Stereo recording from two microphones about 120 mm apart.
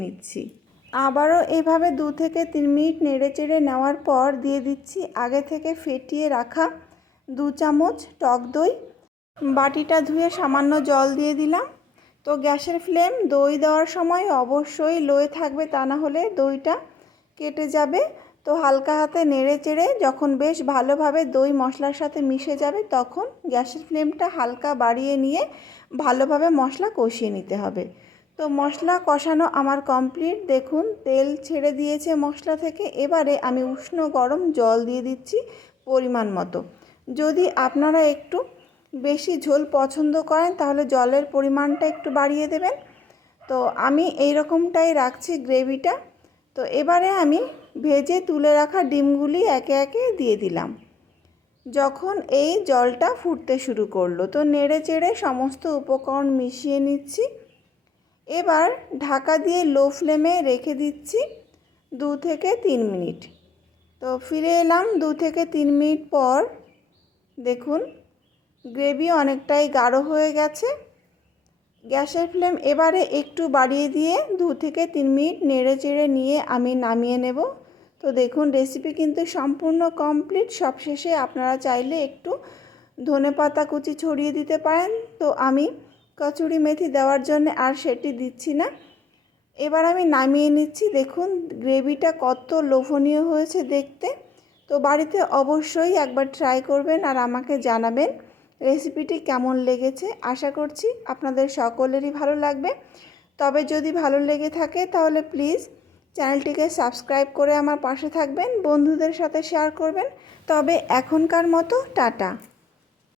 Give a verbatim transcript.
নিচ্ছি। আবারও এভাবে দু থেকে তিন মিনিট নেড়েচেড়ে নেওয়ার পর দিয়ে দিচ্ছি আগে থেকে ফেটিয়ে রাখা দু চামচ টক দই। বাটিটা ধুয়ে সামান্য জল দিয়ে দিলাম। তো গ্যাসের ফ্লেম দই দেওয়ার সময় অবশ্যই লোয়ে থাকবে, তা না হলে দইটা কেটে যাবে। তো হালকা হাতে নেড়ে চেড়ে যখন বেশ ভালোভাবে দই মশলার সাথে মিশে যাবে তখন গ্যাসের ফ্লেমটা হালকা বাড়িয়ে নিয়ে ভালোভাবে মশলা কষিয়ে নিতে হবে। তো মশলা কষানো আমার কমপ্লিট। দেখুন তেল ছেড়ে দিয়েছে মশলা থেকে। এবারে আমি উষ্ণ গরম জল দিয়ে দিচ্ছি পরিমাণ মতো। যদি আপনারা একটু বেশি ঝোল পছন্দ করেন তাহলে জলের পরিমাণটা একটু বাড়িয়ে দেবেন। তো আমি এই রকমটাই রাখছি গ্রেভিটা। তো এবারে আমি ভেজে তুলে রাখা ডিমগুলি একে একে দিয়ে দিলাম যখন এই জলটা ফুটতে শুরু করলো। তো নেড়ে চেড়ে সমস্ত উপকরণ মিশিয়ে নিচ্ছি। এবার ঢাকা দিয়ে লো ফ্লেমে রেখে দিচ্ছি দু থেকে তিন মিনিট। তো ফিরে এলাম দু থেকে তিন মিনিট পর। দেখুন গ্রেভি অনেকটাই গাঢ় হয়ে গেছে। গ্যাসের ফ্লেম এবারে একটু বাড়িয়ে দিয়ে দু থেকে তিন মিনিট নেড়ে চেড়ে নিয়ে আমি নামিয়ে নেব। তো দেখুন রেসিপি কিন্তু সম্পূর্ণ কমপ্লিট। সবশেষে আপনারা চাইলে একটু ধনেপাতা কুচি ছড়িয়ে দিতে পারেন। তো আমি কচুরি মেথি দেওয়ার জন্য আর সেটি দিচ্ছি না। এবার আমি নামিয়ে নিচ্ছি। দেখুন গ্রেভিটা কত লোভনীয় হয়েছে দেখতে। তো বাড়িতে অবশ্যই একবার ট্রাই করবেন আর আমাকে জানাবেন রেসিপিটি কেমন লেগেছে। আশা করছি আপনাদের সকলেরই ভালো লাগবে। তবে যদি ভালো লেগে থাকে তাহলে প্লিজ চ্যানেলটিকে সাবস্ক্রাইব করে আমার পাশে থাকবেন, বন্ধুদের সাথে শেয়ার করবেন। তবে এখনকার মতো টাটা।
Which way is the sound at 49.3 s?
30° left (ahead or behind).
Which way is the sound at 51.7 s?
30° left (ahead or behind).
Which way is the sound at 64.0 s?
30° left (ahead or behind).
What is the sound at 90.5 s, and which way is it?
A woman's voice, 30° left (ahead or behind).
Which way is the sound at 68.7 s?
30° left (ahead or behind).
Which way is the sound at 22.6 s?
25° left (ahead or behind).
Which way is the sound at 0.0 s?
20° left (ahead or behind).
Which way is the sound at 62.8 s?
15° left (ahead or behind).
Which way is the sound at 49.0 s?
15° left (ahead or behind).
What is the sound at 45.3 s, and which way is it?
A woman's voice, 25° left (ahead or behind).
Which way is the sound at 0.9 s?
30° left (ahead or behind).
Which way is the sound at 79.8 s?
30° left (ahead or behind).